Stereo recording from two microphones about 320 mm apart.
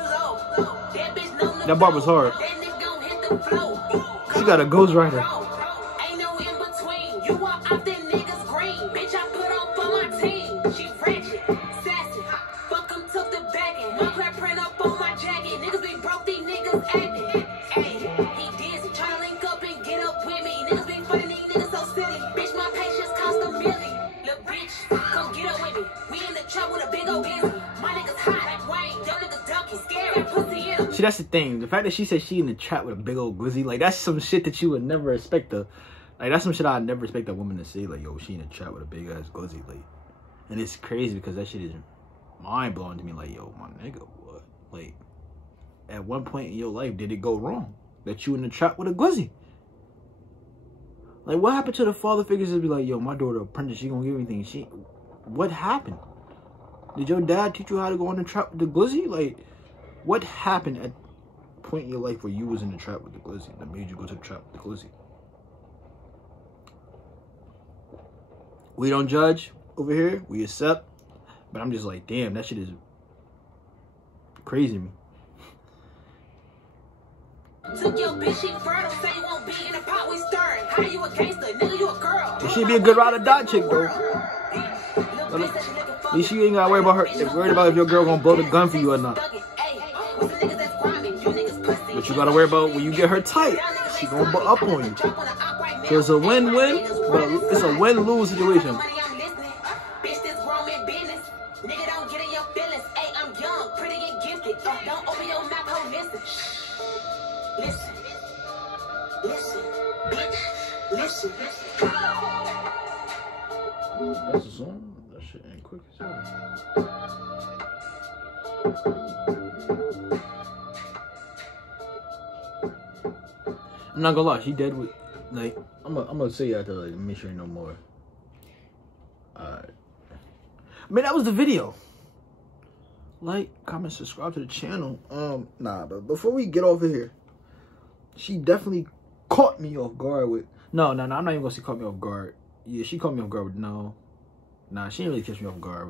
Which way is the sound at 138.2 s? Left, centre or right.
Centre.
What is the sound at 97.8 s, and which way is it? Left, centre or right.
Speech, centre.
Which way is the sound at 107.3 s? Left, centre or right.
Centre.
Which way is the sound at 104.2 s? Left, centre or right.
Centre.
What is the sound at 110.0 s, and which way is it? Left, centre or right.
Speech, centre.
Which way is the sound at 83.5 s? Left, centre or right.
Centre.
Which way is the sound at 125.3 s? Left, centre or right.
Centre.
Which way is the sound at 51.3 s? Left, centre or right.
Centre.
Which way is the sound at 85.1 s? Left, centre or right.
Centre.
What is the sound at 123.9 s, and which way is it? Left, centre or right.
Speech, centre.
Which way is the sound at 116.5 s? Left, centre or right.
Centre.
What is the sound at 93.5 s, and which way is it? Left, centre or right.
Speech, centre.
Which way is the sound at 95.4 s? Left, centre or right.
Centre.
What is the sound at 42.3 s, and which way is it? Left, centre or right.
Speech, centre.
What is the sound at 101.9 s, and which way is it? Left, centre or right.
Music, centre.